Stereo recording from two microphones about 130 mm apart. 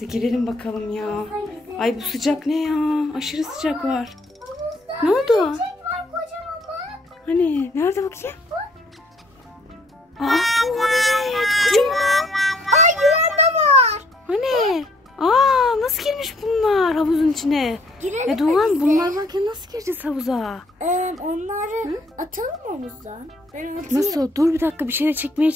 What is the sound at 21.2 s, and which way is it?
Female singing, 70° right (ahead or behind).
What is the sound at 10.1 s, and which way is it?
Music, centre (ahead or behind).